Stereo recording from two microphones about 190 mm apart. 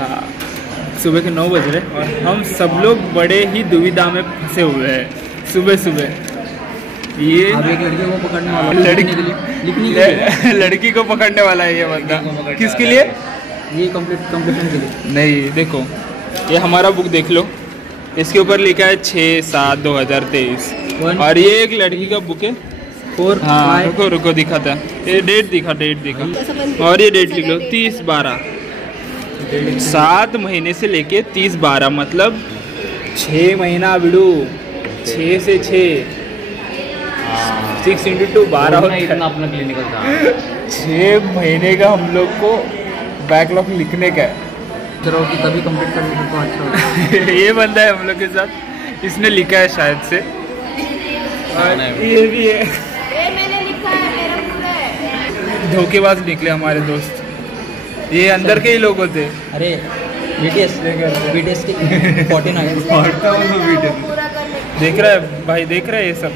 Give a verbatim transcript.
सुबह के नौ बज रहे और हम सब लोग बड़े ही दुविधा में फंसे हुए हैं। सुबह सुबह ये एक लड़की को पकड़ने वाला लड़की लड़की को पकड़ने वाला है ये बंदा। किसके लिए? ये कंप्लीट कंपटीशन के लिए। नहीं देखो, ये हमारा बुक देख लो, इसके ऊपर लिखा है छः सात दो हज़ार तेईस और ये एक लड़की का बुक है। फोर हाँ रुको रुको दिखाता है, ये डेट दिखा डेट दिखा और ये डेट लिख लो तीस बारह, सात महीने से लेके तीस बारह मतलब छः महीना बिडू, छः से छः सिक्स इंटू टू बारह होता है इतना अपना क्लिनिकल था। छः महीने का हम लोग को बैकलॉग लिखने का है। चलो कि तभी कंप्लीट करने को अच्छा हो। ये बंदा है हम लोग के साथ, इसने लिखा है शायद से और ये भी है, ये मैंने लिखा है, मेरा पूरा है। धोखेबाज निकले हमारे दोस्त, ये अंदर के ही लोग होते। अरे बीटीएस बीटीएस के फोर्टीन आ गए। देख रहा है भाई, देख रहा है ये सब।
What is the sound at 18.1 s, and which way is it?
A man's voice, 15° left (ahead or behind).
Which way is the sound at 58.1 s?
Centre (ahead or behind).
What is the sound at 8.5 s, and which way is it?
A man's voice, 10° left (ahead or behind).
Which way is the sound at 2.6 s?
10° left (ahead or behind).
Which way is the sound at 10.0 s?
5° left (ahead or behind).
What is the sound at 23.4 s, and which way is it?
Speech, 25° left (ahead or behind).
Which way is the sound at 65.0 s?
5° left (ahead or behind).